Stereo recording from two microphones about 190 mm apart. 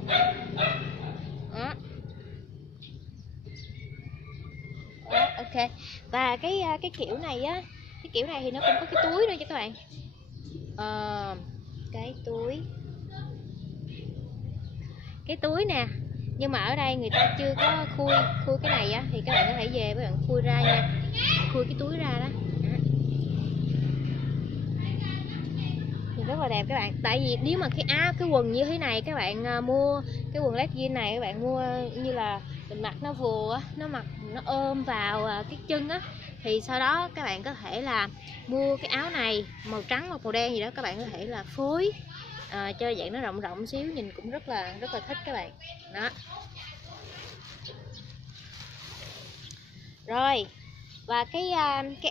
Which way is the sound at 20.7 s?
45° right (ahead or behind).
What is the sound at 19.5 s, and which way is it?
Speech, 5° right (ahead or behind).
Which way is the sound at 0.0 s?
35° right (ahead or behind).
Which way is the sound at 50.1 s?
Centre (ahead or behind).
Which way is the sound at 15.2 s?
10° right (ahead or behind).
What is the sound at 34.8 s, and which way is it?
A woman's voice, 5° right (ahead or behind).